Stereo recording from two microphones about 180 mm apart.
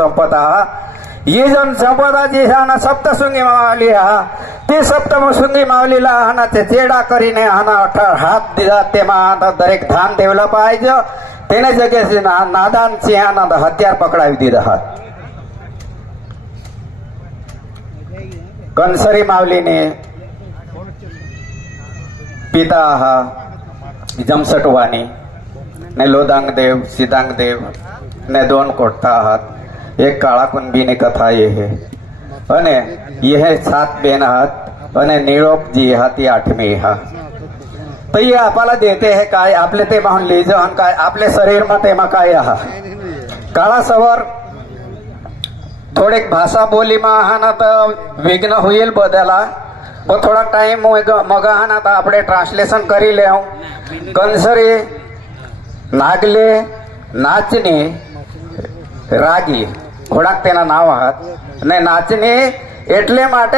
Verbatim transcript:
संपदा ये जन संपदा जी हाना सप्तशृंगी मावली हा ते सप्तमशृंगी मावलीला हाना ते चेडा करीने हाना अठार हात दिदा तेमा दरेक धान देवला पाइज तेने जग्या नादान सिंहाना हथियार पकड़ावी दीधा हाथ कंसरी मावली ने पिता हा जमसटवानी ने लोदांग देव सिदांग देव ने दोन कोटता हाथ एक काला कुंभी ने कथा ये है अने यह सात बेन हाथ अने निरोप जी हाथी आठमी हा तो ये आपला देते हैं काय आपले ते माहून लीजो हन काय आपले शरीर में तेमा काय हा काळा सवर थोड़े भाषा बोली में हाना तो विघ्न हुईल बदला वो थोड़ा टाइम मगा हाना तो आपने ट्रांसलेशन करी ले कंसरी नागले नाचनी रागी घोड़ा तेना नाव हाथ ने नाचनी एटले माटे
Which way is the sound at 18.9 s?
15° right (ahead or behind).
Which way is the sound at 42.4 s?
20° right (ahead or behind).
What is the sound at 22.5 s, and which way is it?
A man's voice, 15° right (ahead or behind).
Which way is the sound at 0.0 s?
15° right (ahead or behind).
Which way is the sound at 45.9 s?
20° right (ahead or behind).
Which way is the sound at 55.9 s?
15° right (ahead or behind).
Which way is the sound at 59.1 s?
15° right (ahead or behind).